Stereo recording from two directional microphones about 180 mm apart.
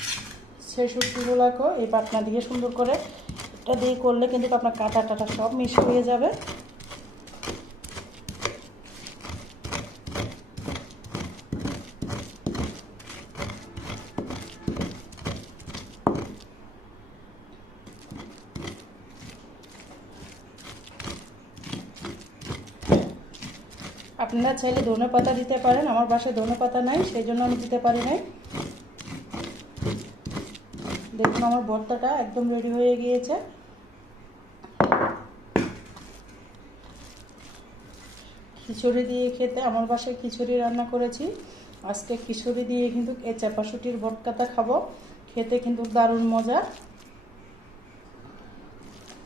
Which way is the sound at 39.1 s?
25° right (ahead or behind).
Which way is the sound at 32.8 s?
25° right (ahead or behind).